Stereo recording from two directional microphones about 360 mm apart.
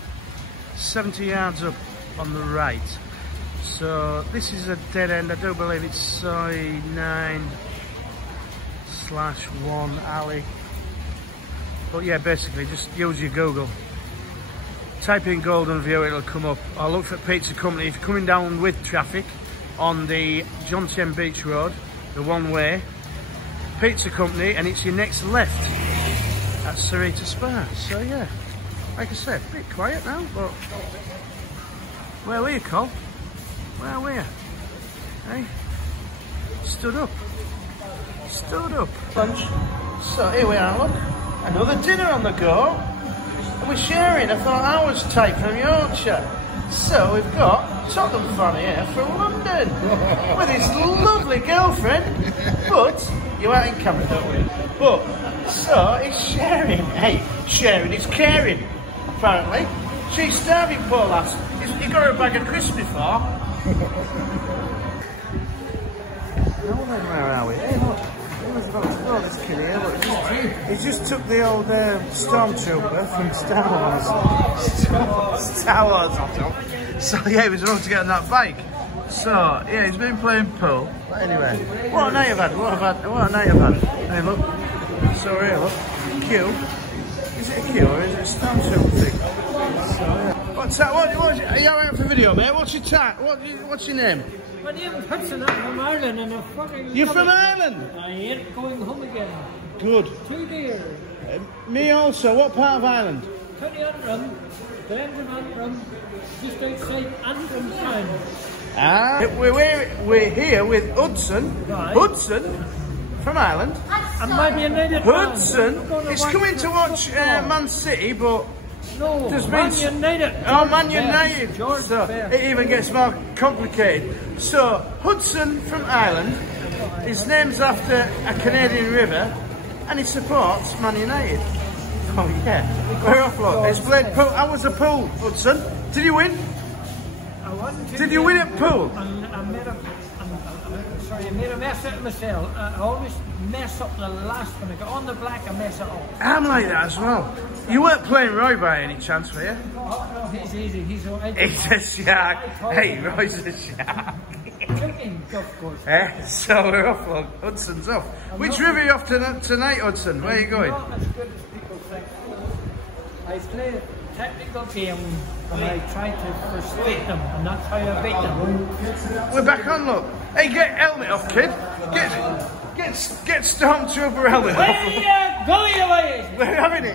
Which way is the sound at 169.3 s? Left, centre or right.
Centre.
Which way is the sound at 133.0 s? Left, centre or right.
Centre.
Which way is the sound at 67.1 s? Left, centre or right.
Centre.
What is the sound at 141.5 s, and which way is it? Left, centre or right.
A man's voice, centre.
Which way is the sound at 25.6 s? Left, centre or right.
Centre.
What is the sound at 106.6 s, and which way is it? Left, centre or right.
A man's voice, centre.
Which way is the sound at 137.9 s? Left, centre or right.
Centre.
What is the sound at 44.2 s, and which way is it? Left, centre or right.
A man's voice, centre.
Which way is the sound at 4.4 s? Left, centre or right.
Centre.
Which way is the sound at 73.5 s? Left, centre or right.
Centre.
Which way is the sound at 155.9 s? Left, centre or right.
Centre.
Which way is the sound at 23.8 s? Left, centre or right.
Centre.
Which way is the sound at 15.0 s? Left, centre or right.
Centre.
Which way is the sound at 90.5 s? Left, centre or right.
Centre.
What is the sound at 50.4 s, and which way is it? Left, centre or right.
A man's voice, centre.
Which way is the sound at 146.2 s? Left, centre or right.
Centre.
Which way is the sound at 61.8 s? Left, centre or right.
Centre.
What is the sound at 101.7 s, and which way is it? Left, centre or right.
A man's voice, centre.